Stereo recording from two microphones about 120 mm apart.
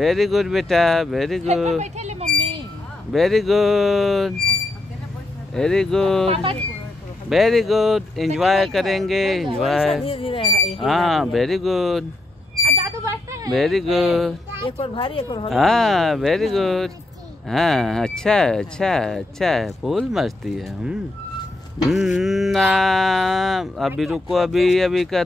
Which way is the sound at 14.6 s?
45° left (ahead or behind).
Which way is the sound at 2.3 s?
45° right (ahead or behind).